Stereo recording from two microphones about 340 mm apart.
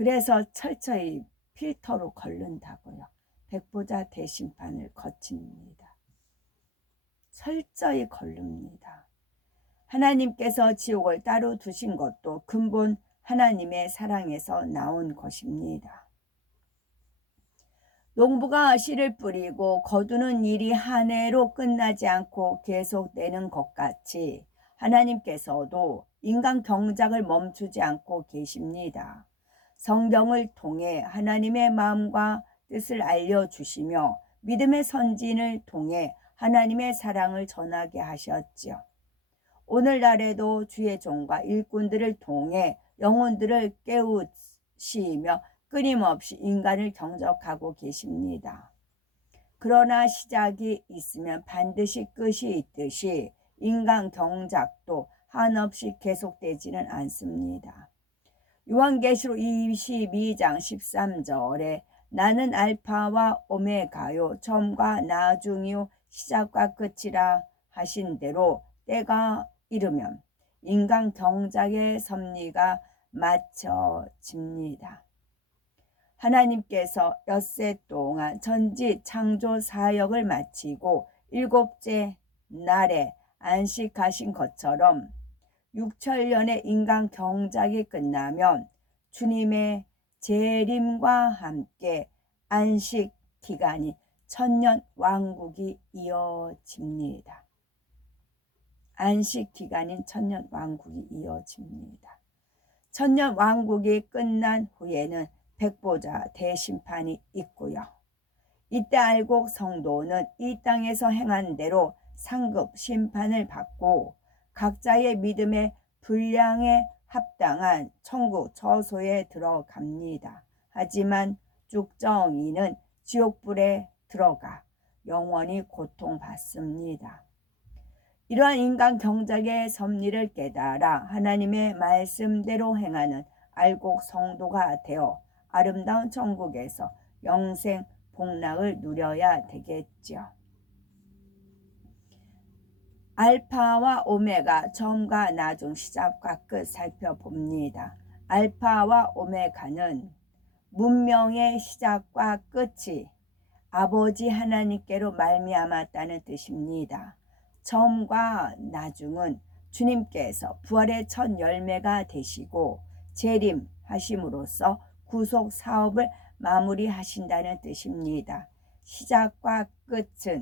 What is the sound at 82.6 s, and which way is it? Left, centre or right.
A woman's voice, centre.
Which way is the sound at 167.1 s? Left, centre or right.
Left.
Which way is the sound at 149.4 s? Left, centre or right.
Centre.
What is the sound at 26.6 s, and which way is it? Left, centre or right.
Speech, centre.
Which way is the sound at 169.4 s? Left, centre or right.
Centre.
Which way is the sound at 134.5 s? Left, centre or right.
Centre.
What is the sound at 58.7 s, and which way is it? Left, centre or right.
Speech, centre.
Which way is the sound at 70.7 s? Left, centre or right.
Centre.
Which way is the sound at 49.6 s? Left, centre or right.
Centre.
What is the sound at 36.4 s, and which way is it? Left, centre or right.
Speech, centre.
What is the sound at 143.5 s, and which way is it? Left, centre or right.
Speech, centre.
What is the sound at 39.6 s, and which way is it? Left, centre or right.
Speech, centre.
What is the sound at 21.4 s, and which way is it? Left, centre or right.
Speech, centre.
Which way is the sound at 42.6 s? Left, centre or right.
Centre.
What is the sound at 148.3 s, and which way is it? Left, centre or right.
Speech, centre.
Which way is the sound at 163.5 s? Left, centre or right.
Centre.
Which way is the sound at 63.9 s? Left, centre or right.
Centre.